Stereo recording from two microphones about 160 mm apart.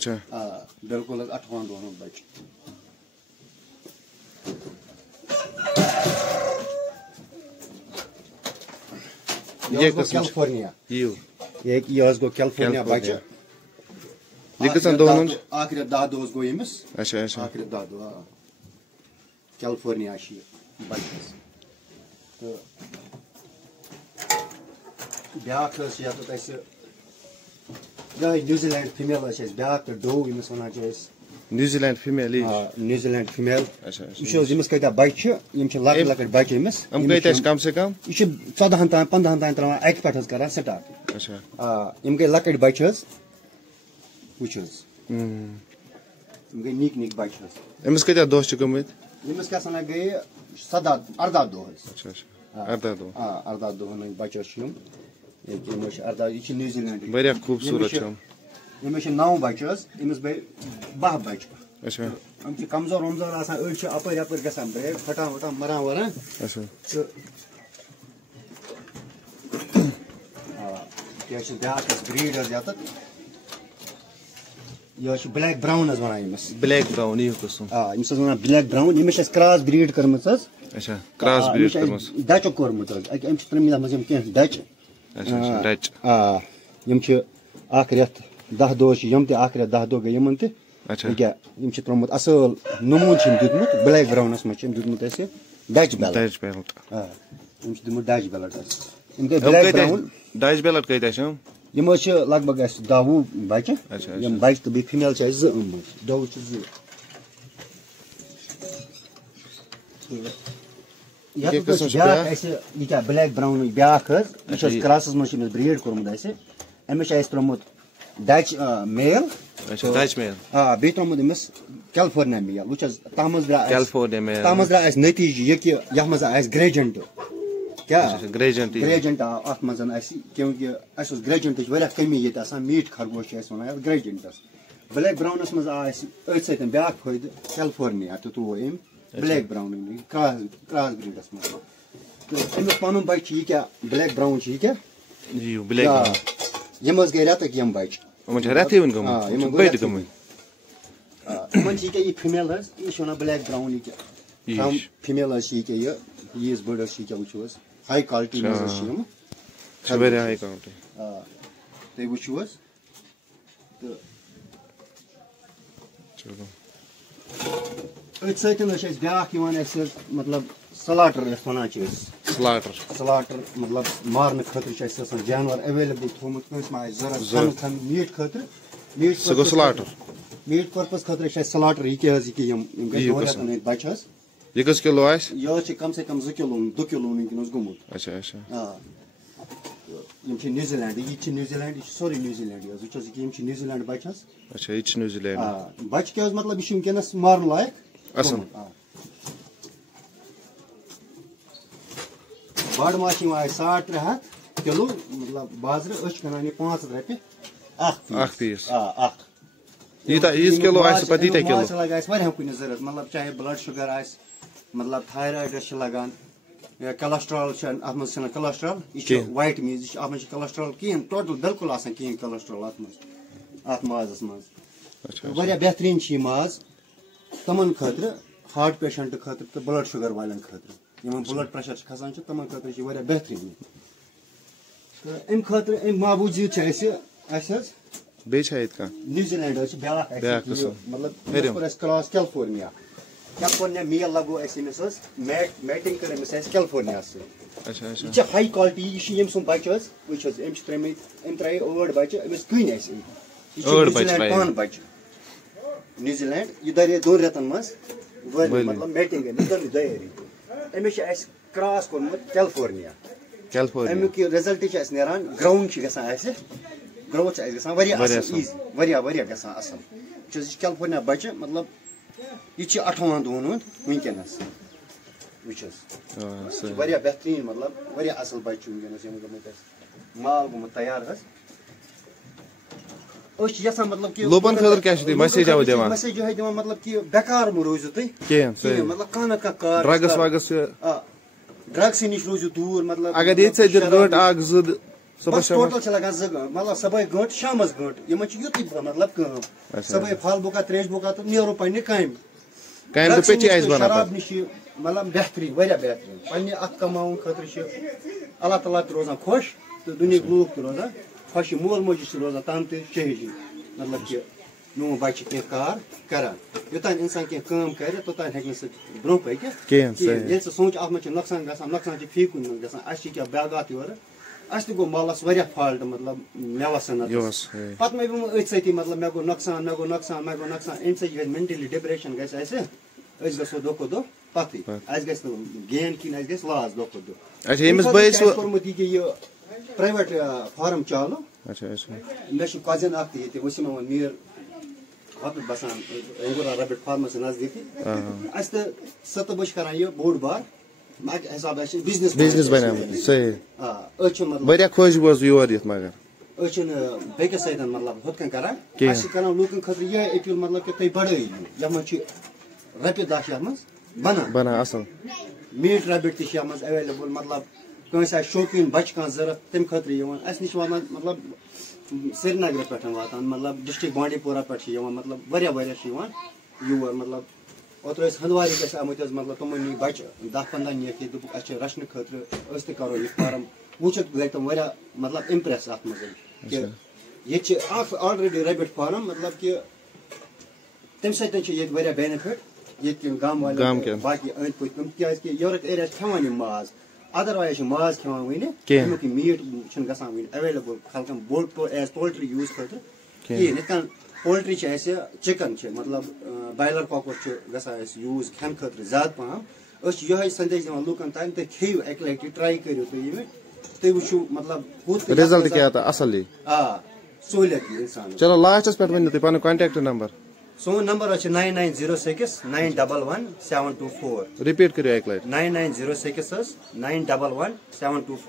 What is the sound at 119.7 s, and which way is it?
Speech, centre (ahead or behind).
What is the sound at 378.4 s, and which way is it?
Speech, 30° left (ahead or behind).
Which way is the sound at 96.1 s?
15° right (ahead or behind).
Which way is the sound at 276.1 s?
5° right (ahead or behind).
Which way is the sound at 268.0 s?
5° left (ahead or behind).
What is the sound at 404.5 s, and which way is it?
Speech, 10° right (ahead or behind).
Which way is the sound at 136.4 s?
30° right (ahead or behind).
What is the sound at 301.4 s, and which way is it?
A man's voice, 5° right (ahead or behind).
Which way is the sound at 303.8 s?
20° right (ahead or behind).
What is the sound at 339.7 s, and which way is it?
A man's voice, 15° right (ahead or behind).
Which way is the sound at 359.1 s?
15° right (ahead or behind).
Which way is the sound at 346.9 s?
10° right (ahead or behind).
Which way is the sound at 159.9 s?
10° right (ahead or behind).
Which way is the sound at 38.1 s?
60° right (ahead or behind).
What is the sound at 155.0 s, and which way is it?
Speech, 20° right (ahead or behind).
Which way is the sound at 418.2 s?
30° left (ahead or behind).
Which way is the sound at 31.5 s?
20° right (ahead or behind).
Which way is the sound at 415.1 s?
20° left (ahead or behind).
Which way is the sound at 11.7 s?
80° right.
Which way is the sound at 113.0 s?
30° right (ahead or behind).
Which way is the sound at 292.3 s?
5° right (ahead or behind).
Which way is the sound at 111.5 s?
5° right (ahead or behind).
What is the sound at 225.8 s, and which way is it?
Speech, 50° right (ahead or behind).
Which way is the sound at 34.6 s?
55° right (ahead or behind).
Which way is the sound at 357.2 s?
10° right (ahead or behind).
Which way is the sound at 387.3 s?
5° right (ahead or behind).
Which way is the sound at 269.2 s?
15° left (ahead or behind).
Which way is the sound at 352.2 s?
30° left (ahead or behind).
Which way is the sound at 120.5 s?
75° right (ahead or behind).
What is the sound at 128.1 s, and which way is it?
Speech, 10° right (ahead or behind).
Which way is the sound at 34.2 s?
70° right (ahead or behind).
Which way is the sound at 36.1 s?
70° right (ahead or behind).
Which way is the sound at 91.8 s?
15° right (ahead or behind).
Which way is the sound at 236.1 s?
85° right.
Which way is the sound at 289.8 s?
10° left (ahead or behind).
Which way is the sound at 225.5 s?
40° right (ahead or behind).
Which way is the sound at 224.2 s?
Centre (ahead or behind).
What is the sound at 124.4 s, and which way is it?
Speech, 80° right.